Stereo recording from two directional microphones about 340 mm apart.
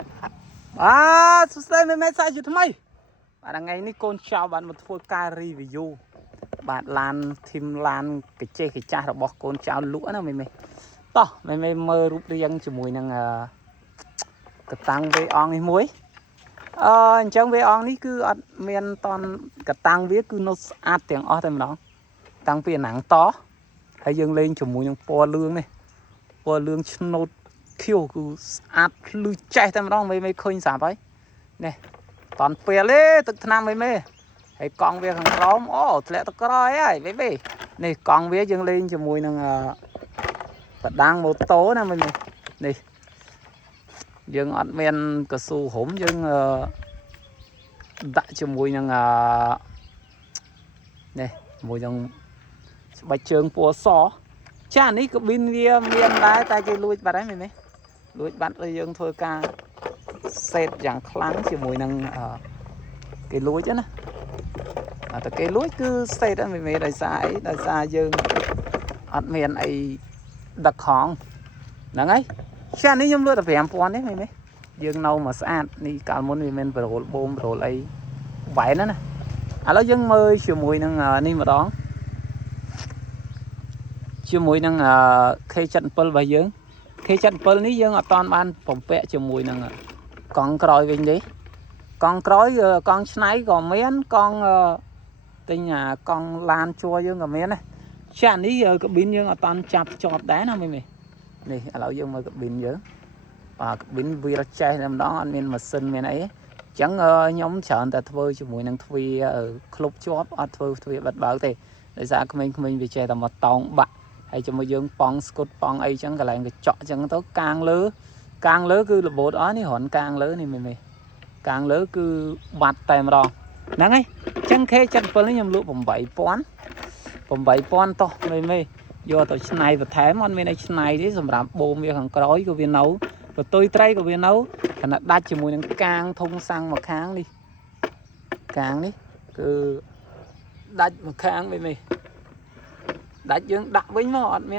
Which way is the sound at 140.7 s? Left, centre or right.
Centre.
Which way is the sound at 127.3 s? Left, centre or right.
Centre.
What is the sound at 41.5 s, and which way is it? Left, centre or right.
Speech, centre.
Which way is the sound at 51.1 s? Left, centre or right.
Centre.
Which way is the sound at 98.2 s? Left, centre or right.
Centre.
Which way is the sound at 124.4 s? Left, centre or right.
Centre.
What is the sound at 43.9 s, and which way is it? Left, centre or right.
Speech, centre.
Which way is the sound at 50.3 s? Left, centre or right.
Centre.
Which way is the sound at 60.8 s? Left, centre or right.
Centre.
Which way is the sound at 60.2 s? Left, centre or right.
Centre.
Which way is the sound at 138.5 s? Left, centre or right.
Centre.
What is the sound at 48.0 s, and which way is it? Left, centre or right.
Speech, centre.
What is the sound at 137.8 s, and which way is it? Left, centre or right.
Chop, centre.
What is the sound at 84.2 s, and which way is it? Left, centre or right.
Speech, centre.